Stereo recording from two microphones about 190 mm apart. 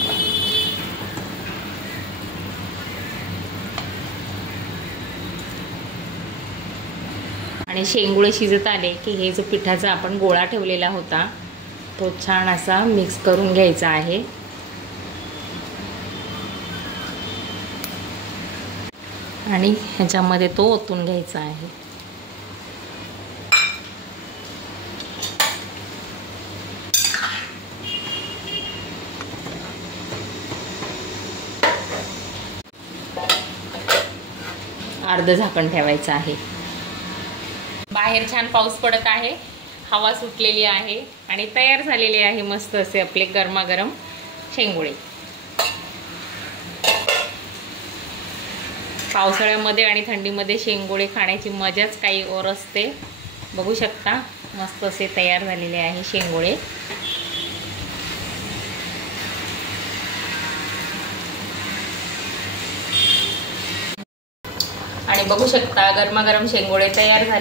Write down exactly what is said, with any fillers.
आणि शेंगुळे शिजत आले की हे जो पिठाचा आपण गोळा ठेवलेला होता तो छान असा मिक्स करून घ्यायचा आहे. आणि ह्याच्यामध्ये तो ओतून घ्यायचा आहे. अर्ध झाकण ठेवायचं आहे. बाहेर छान पाऊस पडत आहे, हवा सुटलेली आहे आणि तयार झालेले आहे मस्त असे आपले गरमागरम शेंगुळे. पावसाळ्यामध्ये आणि थंडीमध्ये शेंगुळे खाण्याची मजाच काही और असते. बघू शकता मस्त असे तयार झालेले आहे शेंगुळे. आणि बघू शकता गरमागरम शेंगुळे तयार झाले.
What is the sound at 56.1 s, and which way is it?
A woman's voice, 35° right (ahead or behind).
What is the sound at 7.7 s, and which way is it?
A woman's voice, 40° right (ahead or behind).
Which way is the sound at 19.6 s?
60° right (ahead or behind).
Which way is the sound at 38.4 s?
25° right (ahead or behind).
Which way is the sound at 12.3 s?
40° right (ahead or behind).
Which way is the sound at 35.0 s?
35° right (ahead or behind).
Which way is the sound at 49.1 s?
35° right (ahead or behind).